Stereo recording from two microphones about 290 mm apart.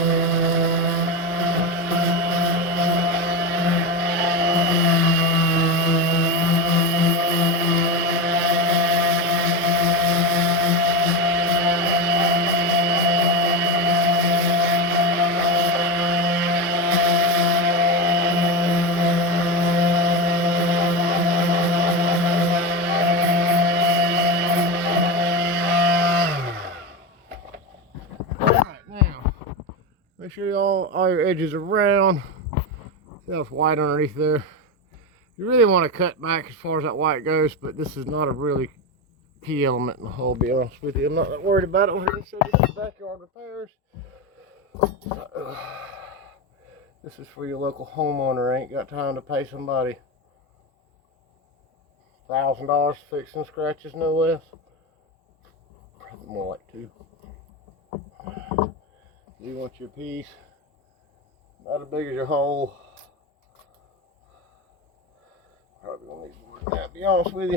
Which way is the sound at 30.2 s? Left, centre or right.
Right.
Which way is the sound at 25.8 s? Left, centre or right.
Right.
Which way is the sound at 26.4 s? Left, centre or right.
Right.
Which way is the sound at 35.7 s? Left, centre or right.
Right.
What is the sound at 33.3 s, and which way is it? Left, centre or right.
Speech, right.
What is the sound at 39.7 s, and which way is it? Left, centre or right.
Speech, right.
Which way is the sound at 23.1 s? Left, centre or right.
Right.